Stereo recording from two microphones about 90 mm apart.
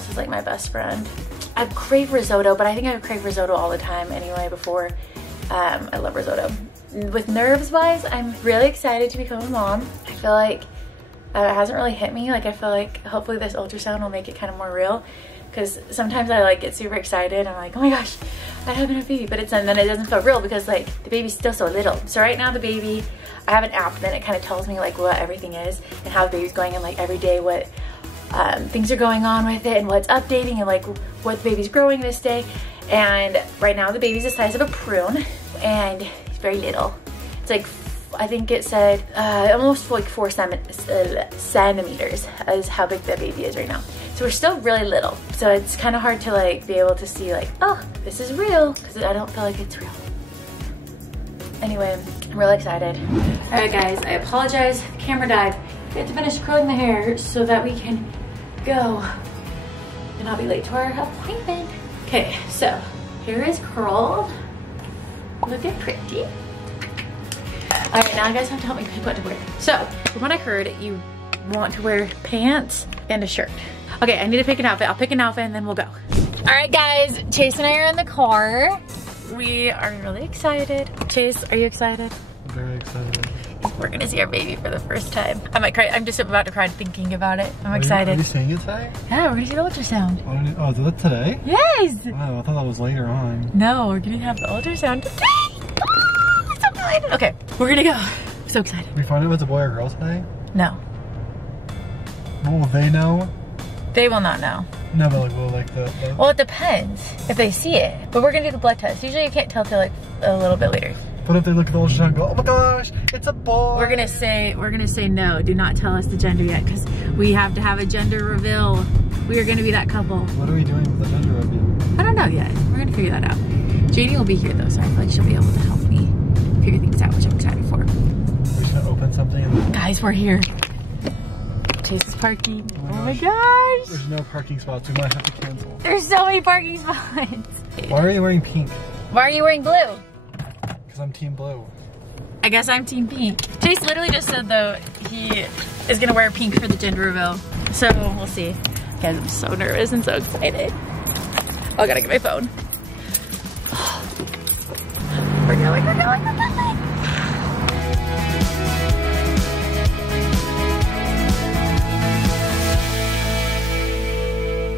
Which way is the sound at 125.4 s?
Centre (ahead or behind).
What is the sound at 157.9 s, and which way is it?
Music, centre (ahead or behind).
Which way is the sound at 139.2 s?
20° right (ahead or behind).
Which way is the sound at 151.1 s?
20° right (ahead or behind).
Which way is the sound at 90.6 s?
20° left (ahead or behind).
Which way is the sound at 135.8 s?
25° right (ahead or behind).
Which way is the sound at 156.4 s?
15° right (ahead or behind).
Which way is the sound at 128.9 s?
20° left (ahead or behind).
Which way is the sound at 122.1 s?
25° right (ahead or behind).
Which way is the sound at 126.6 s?
20° right (ahead or behind).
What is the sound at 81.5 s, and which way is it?
Speech, 35° right (ahead or behind).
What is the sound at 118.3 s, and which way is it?
A woman's voice, 20° right (ahead or behind).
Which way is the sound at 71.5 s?
25° right (ahead or behind).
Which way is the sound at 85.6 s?
15° right (ahead or behind).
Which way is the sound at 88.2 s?
20° left (ahead or behind).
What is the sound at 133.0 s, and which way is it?
Speech, 30° right (ahead or behind).